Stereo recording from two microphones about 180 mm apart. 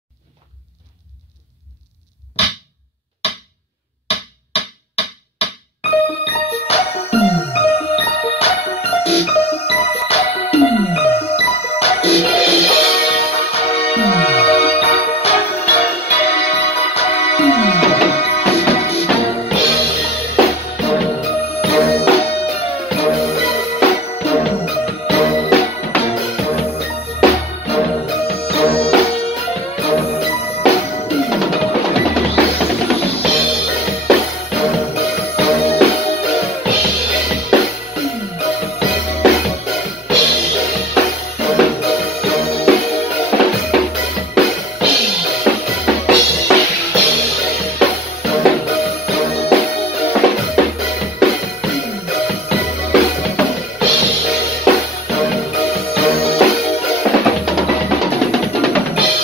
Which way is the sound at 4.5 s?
35° left (ahead or behind).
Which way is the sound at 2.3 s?
35° left (ahead or behind).